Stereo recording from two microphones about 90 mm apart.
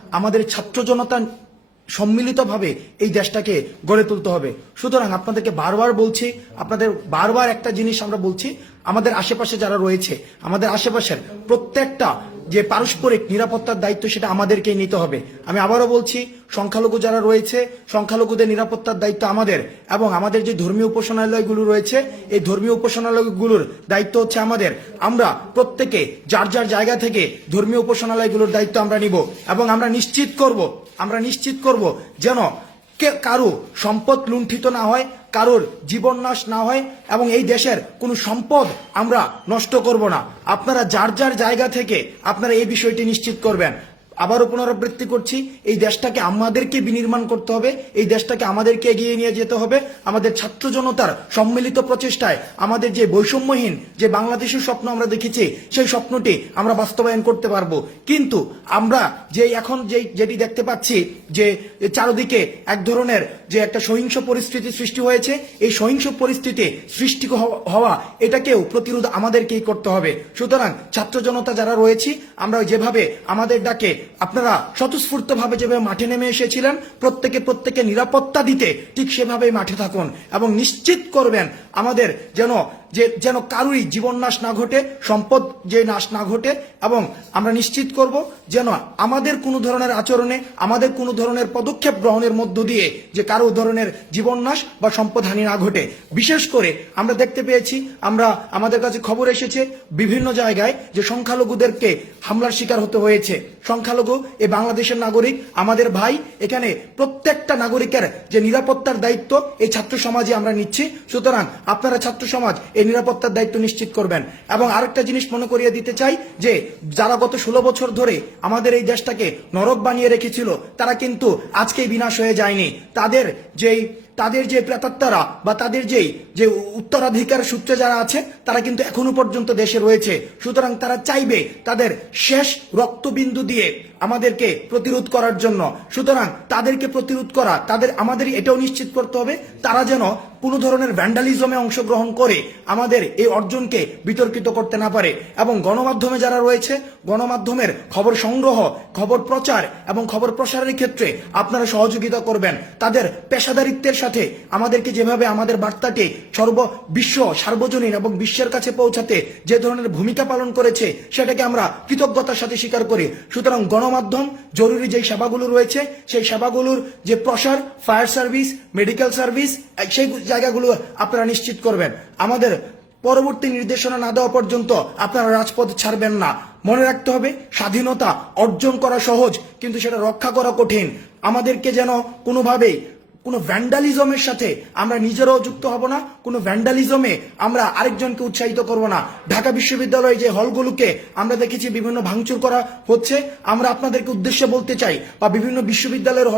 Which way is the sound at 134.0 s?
15° left (ahead or behind).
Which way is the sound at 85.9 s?
5° left (ahead or behind).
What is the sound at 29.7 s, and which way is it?
A man's voice, 15° left (ahead or behind).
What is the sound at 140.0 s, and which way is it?
A man's voice, 20° left (ahead or behind).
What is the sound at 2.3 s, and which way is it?
A man's voice, 15° left (ahead or behind).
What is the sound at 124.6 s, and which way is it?
A man's voice, 10° left (ahead or behind).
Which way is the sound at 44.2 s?
15° left (ahead or behind).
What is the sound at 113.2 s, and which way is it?
A man's voice, 20° left (ahead or behind).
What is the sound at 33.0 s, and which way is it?
A man's voice, 15° left (ahead or behind).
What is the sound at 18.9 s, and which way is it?
A man's voice, 15° left (ahead or behind).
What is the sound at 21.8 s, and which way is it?
A man's voice, 15° left (ahead or behind).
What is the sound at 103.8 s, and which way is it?
A man's voice, 15° left (ahead or behind).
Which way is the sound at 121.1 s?
20° left (ahead or behind).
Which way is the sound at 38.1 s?
20° left (ahead or behind).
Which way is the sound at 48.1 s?
15° left (ahead or behind).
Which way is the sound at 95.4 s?
10° left (ahead or behind).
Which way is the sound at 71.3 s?
15° left (ahead or behind).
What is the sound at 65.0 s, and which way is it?
Speech, 10° right (ahead or behind).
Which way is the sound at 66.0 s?
15° left (ahead or behind).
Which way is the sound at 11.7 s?
10° left (ahead or behind).